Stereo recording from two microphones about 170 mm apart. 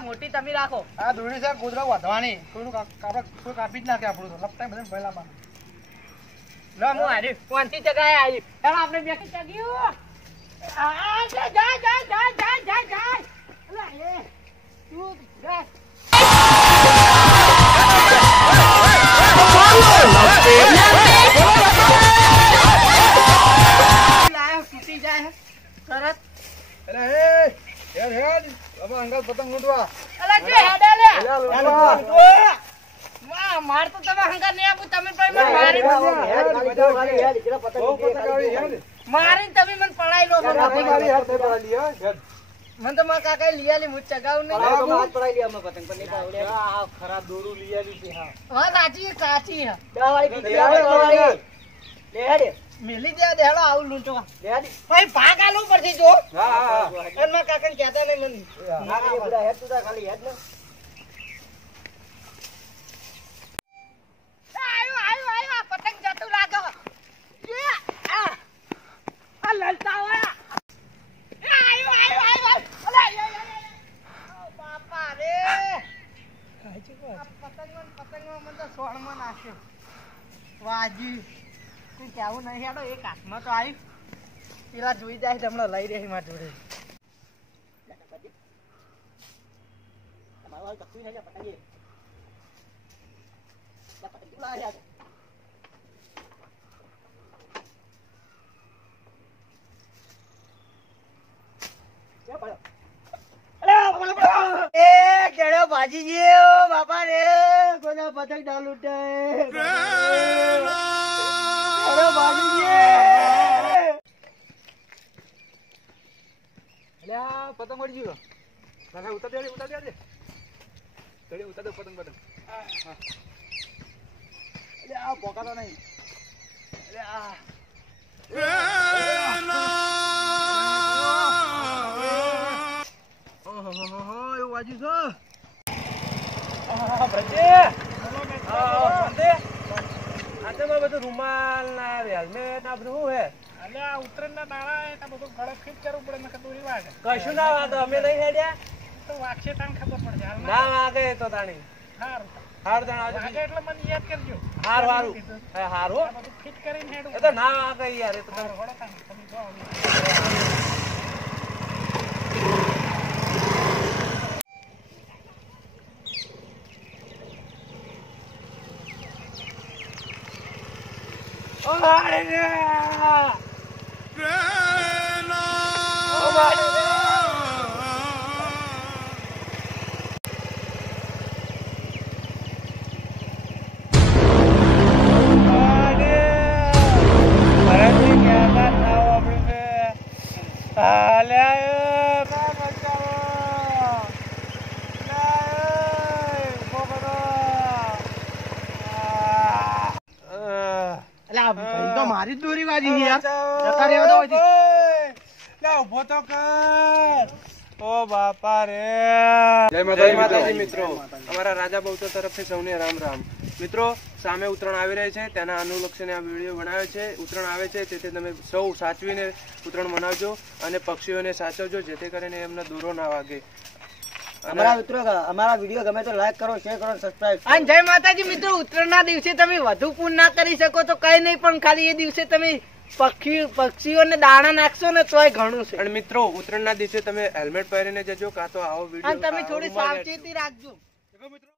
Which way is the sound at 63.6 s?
Centre (ahead or behind).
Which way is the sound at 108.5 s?
20° right (ahead or behind).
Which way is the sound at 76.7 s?
35° left (ahead or behind).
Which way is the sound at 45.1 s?
5° right (ahead or behind).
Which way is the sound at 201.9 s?
15° right (ahead or behind).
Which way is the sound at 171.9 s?
5° left (ahead or behind).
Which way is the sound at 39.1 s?
10° left (ahead or behind).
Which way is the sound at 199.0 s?
5° right (ahead or behind).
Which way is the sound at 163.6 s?
5° right (ahead or behind).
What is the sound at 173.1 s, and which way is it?
Speech, 25° left (ahead or behind).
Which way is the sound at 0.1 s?
5° right (ahead or behind).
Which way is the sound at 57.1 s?
40° left (ahead or behind).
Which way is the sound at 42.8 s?
20° left (ahead or behind).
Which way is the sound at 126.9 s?
5° right (ahead or behind).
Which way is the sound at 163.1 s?
15° right (ahead or behind).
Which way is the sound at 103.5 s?
Centre (ahead or behind).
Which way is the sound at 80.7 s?
15° left (ahead or behind).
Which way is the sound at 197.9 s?
10° left (ahead or behind).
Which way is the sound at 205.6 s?
65° left (ahead or behind).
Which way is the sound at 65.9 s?
Centre (ahead or behind).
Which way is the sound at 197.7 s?
5° right (ahead or behind).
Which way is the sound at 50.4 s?
20° right (ahead or behind).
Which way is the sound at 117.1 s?
30° left (ahead or behind).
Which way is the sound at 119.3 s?
25° left (ahead or behind).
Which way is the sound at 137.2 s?
15° right (ahead or behind).